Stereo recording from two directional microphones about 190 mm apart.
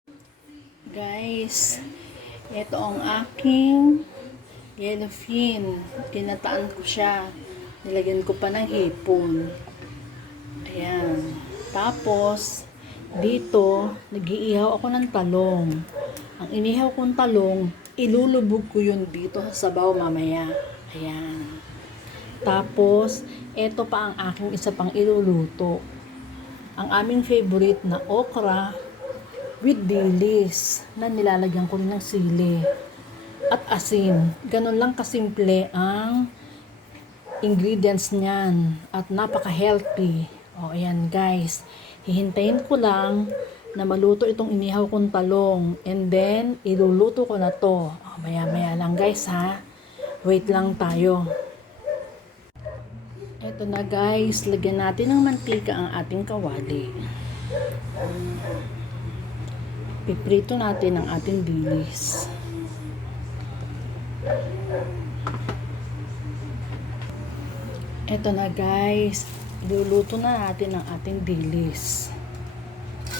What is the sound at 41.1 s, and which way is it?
Speech, 30° left (ahead or behind).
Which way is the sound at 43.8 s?
25° left (ahead or behind).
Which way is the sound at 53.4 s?
20° left (ahead or behind).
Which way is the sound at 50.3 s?
25° left (ahead or behind).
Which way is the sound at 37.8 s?
25° left (ahead or behind).